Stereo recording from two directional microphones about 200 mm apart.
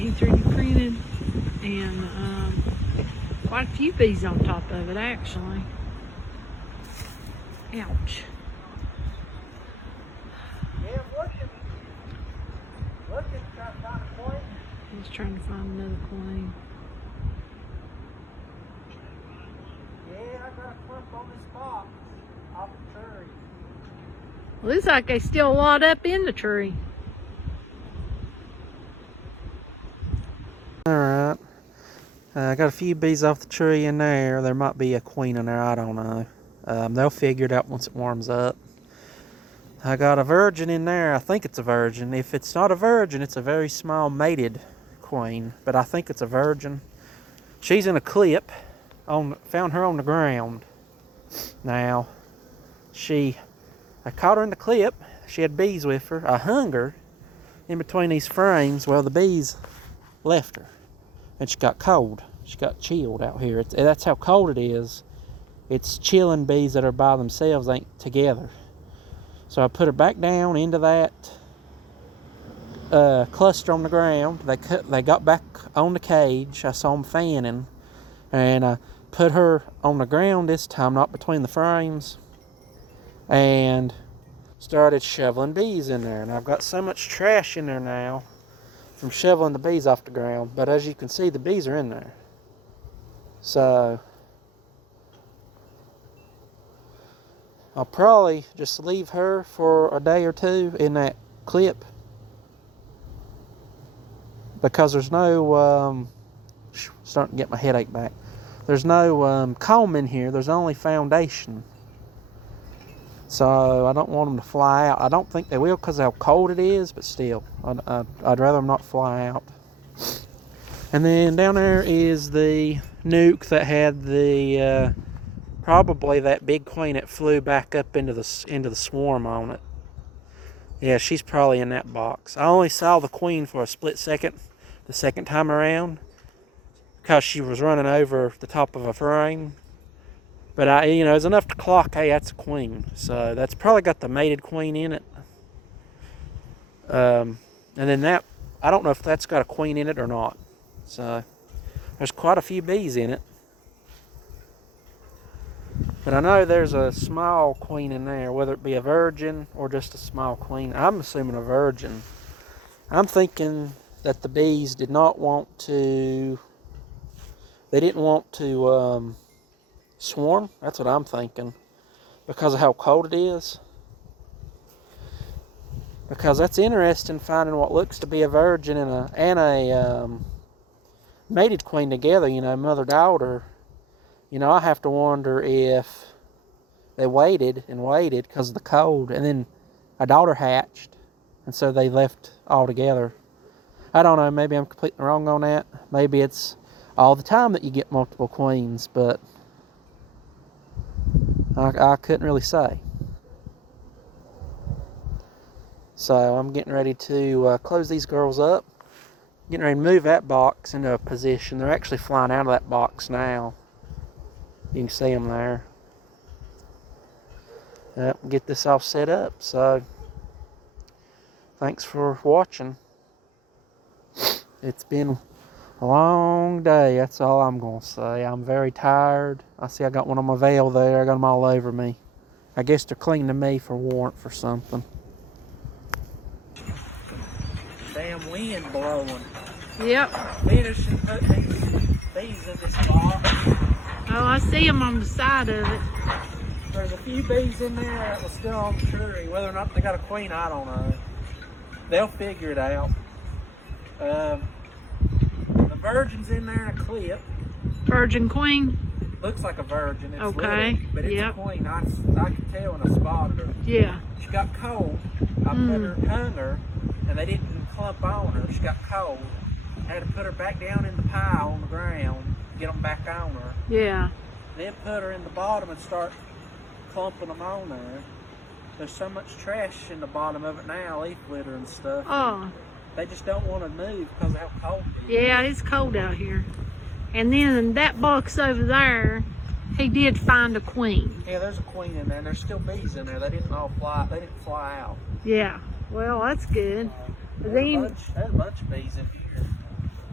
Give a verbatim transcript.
three D printed, and um, quite a few bees on top of it actually. Ouch. Yeah, looking. Looking, trying to find a coin. He's trying to find another coin. Yeah, I got a clip on this box off the tree. Looks like they still a lot up in the tree. Alright. I uh, got a few bees off the tree in there. There might be a queen in there, I don't know. Um, they'll figure it out once it warms up. I got a virgin in there. I think it's a virgin. If it's not a virgin, it's a very small mated queen. But I think it's a virgin. She's in a clip. On, found her on the ground. Now, she... I caught her in the clip. She had bees with her. I hung her in between these frames. Well, the bees left her. And she got cold. She got chilled out here. It's, that's how cold it is. It's chilling bees that are by themselves, ain't together. So I put her back down into that uh, cluster on the ground. They cut, they got back on the cage. I saw them fanning. And I put her on the ground this time, not between the frames. And started shoveling bees in there. And I've got so much trash in there now from shoveling the bees off the ground. But as you can see, the bees are in there. So I'll probably just leave her for a day or two in that clip, because there's no um, starting to get my headache back. There's no um, comb in here. There's only foundation. So I don't want them to fly out. I don't think they will because of how cold it is, but still, I'd, I'd, I'd rather them not fly out. And then down there is the nuke that had the uh, probably that big queen that flew back up into the into the swarm on it. Yeah, she's probably in that box. I only saw the queen for a split second the second time around because she was running over the top of a frame. But I, you know, it's enough to clock, hey, that's a queen. So that's probably got the mated queen in it. Um, and then that, I don't know if that's got a queen in it or not. So there's quite a few bees in it. And I know there's a small queen in there, whether it be a virgin or just a small queen. I'm assuming a virgin. I'm thinking that the bees did not want to, they didn't want to um, swarm. That's what I'm thinking. Because of how cold it is. Because that's interesting, finding what looks to be a virgin and a, and a um, mated queen together, you know, mother-daughter. You know, I have to wonder if they waited and waited because of the cold, and then a daughter hatched, and so they left all together. I don't know, maybe I'm completely wrong on that. Maybe it's all the time that you get multiple queens, but I, I couldn't really say. So I'm getting ready to uh, close these girls up. Getting ready to move that box into a position. They're actually flying out of that box now. You can see them there. Yep, get this all set up. So, thanks for watching. It's been a long day. That's all I'm going to say. I'm very tired. I see I got one on my veil there. I got them all over me. I guess they're clinging to me for warmth or something. Damn wind blowing. Yep. Finishing putting these bees in this box. Oh, I see them on the side of it. There's a few bees in there that was still on the tree. Whether or not they got a queen, I don't know. They'll figure it out. Um, the virgin's in there in a clip. Virgin queen? Looks like a virgin. It's okay. Little, but it's yep. a queen. I, I can tell when I spotted her. Yeah. She got cold. I mm. put her, hung her, and they didn't clump on her. She got cold. I had to put her back down in the pile on the ground, get them back on her. Yeah. Then put her in the bottom and start clumping them on there. There's so much trash in the bottom of it now, leaf litter and stuff. Oh. And they just don't want to move because of how cold it is. Yeah, it's cold out here. And then in that box over there, he did find a queen. Yeah, there's a queen in there, and there's still bees in there. They didn't all fly. They didn't fly out. Yeah. Well, that's good. Uh, there's, a bunch, there's a bunch of bees in here.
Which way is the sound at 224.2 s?
Centre (ahead or behind).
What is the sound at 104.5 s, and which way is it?
Speech, 15° right (ahead or behind).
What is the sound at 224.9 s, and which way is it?
Speech, 10° right (ahead or behind).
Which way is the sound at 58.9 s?
20° right (ahead or behind).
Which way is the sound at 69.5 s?
25° right (ahead or behind).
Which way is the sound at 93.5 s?
15° right (ahead or behind).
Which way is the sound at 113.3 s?
15° right (ahead or behind).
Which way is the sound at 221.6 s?
5° right (ahead or behind).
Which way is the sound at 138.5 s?
Centre (ahead or behind).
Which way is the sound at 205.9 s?
15° right (ahead or behind).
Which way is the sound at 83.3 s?
20° right (ahead or behind).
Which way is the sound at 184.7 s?
15° right (ahead or behind).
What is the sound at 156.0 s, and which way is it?
Speech, 5° right (ahead or behind).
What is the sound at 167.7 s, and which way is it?
Speech, 20° right (ahead or behind).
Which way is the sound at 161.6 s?
5° right (ahead or behind).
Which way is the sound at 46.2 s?
5° right (ahead or behind).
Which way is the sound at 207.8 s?
15° right (ahead or behind).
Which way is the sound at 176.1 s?
20° right (ahead or behind).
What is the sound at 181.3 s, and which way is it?
Speech, 15° right (ahead or behind).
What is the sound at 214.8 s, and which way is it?
Speech, 5° right (ahead or behind).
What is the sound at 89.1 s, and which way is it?
Speech, 20° right (ahead or behind).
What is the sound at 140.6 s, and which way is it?
Speech, centre (ahead or behind).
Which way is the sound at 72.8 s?
25° right (ahead or behind).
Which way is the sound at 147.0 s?
Centre (ahead or behind).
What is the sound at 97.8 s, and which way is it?
Speech, 15° right (ahead or behind).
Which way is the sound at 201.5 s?
15° right (ahead or behind).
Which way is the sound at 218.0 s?
5° right (ahead or behind).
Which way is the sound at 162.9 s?
20° right (ahead or behind).